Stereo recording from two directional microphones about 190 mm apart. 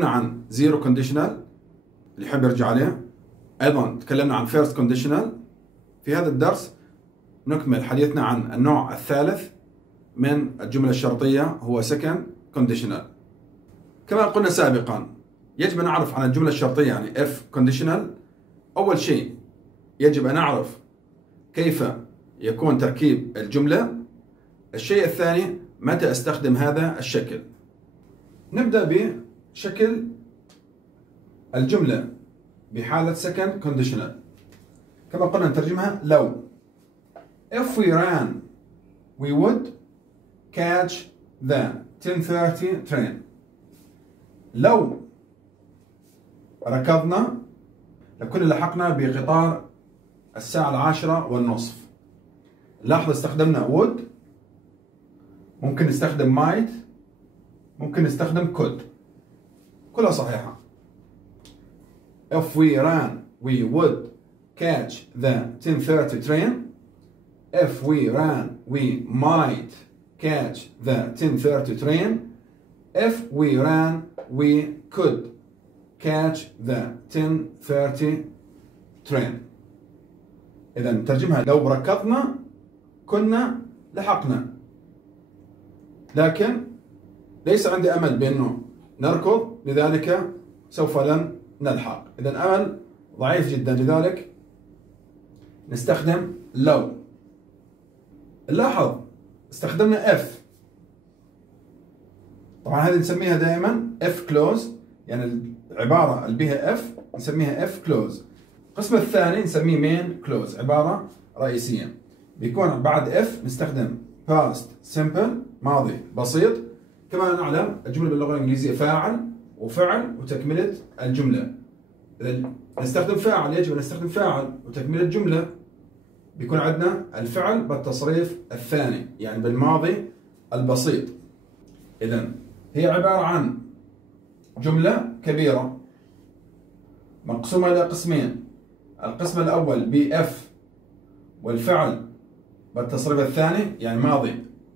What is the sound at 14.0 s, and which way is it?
Speech, centre (ahead or behind).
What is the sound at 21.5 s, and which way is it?
Speech, centre (ahead or behind).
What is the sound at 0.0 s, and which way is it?
Speech, centre (ahead or behind).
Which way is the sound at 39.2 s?
15° right (ahead or behind).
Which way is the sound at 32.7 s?
25° right (ahead or behind).